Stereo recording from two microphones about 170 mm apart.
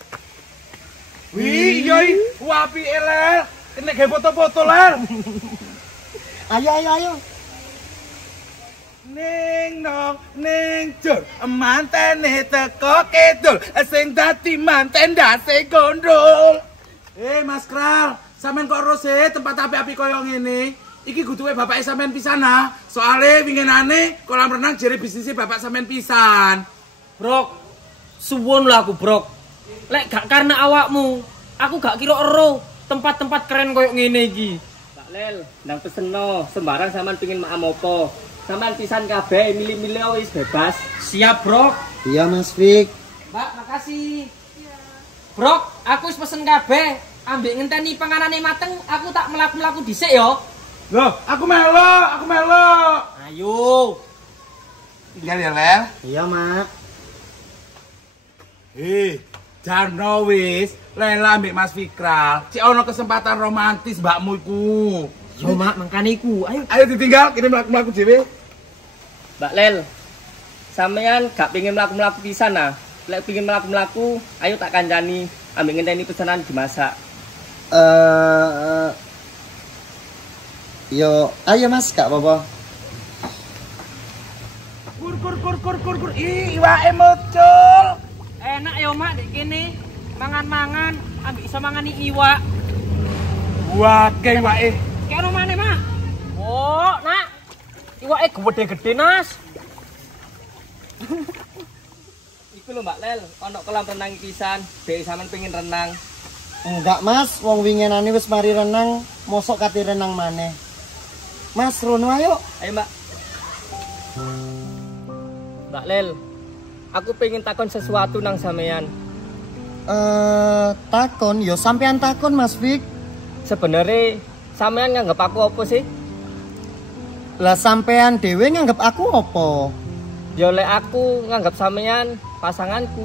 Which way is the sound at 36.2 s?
15° left (ahead or behind).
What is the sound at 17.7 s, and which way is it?
Speech, 20° left (ahead or behind).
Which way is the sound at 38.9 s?
15° left (ahead or behind).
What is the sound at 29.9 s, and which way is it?
Speech, 5° left (ahead or behind).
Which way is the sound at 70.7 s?
Centre (ahead or behind).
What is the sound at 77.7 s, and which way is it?
Speech, 5° right (ahead or behind).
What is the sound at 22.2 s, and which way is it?
A woman's voice, 20° left (ahead or behind).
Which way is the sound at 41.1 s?
85° left.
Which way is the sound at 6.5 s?
15° left (ahead or behind).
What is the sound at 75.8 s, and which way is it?
Speech, 10° left (ahead or behind).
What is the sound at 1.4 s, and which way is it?
A man's voice, centre (ahead or behind).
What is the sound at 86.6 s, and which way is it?
A man's voice, 5° right (ahead or behind).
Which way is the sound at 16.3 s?
15° right (ahead or behind).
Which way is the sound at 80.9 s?
Centre (ahead or behind).